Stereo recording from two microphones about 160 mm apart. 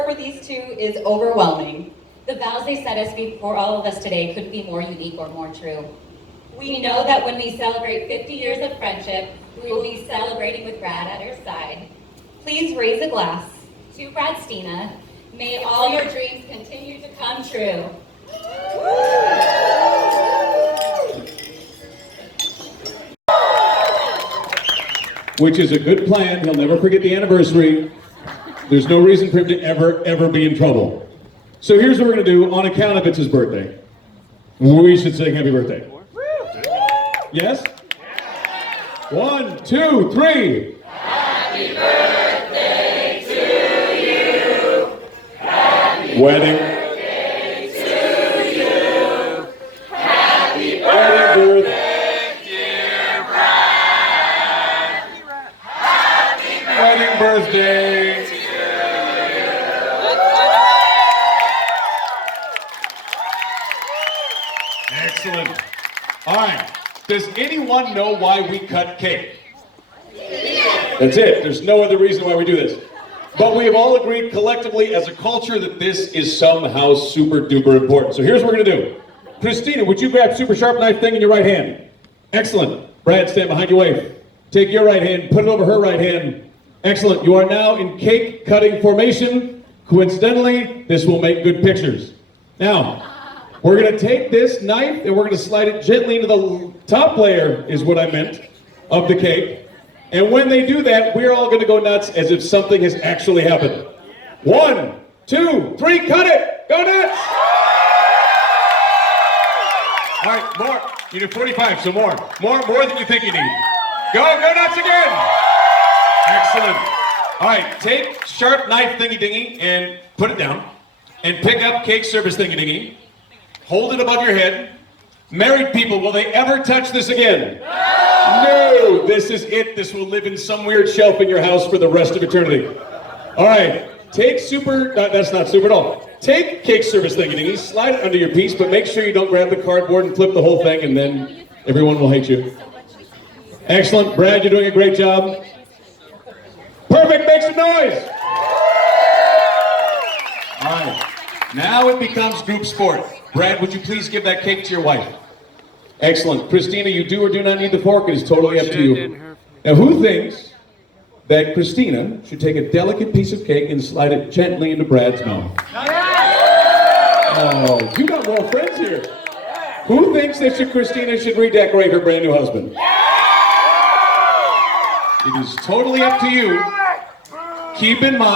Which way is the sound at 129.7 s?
90° left.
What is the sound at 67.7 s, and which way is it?
A man's voice, 90° left.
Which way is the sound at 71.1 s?
90° left.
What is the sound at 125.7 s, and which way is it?
A man's voice, 90° left.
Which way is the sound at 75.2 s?
80° left.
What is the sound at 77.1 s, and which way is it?
Speech, 55° left (ahead or behind).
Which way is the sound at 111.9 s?
90° left.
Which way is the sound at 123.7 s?
90° left.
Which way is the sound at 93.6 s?
90° left.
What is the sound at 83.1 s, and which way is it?
A man's voice, 90° left.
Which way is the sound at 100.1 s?
90° left.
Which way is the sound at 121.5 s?
90° left.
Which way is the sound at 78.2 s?
90° left.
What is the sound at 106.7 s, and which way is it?
A man's voice, 90° left.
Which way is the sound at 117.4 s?
90° left.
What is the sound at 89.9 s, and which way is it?
A man's voice, 90° left.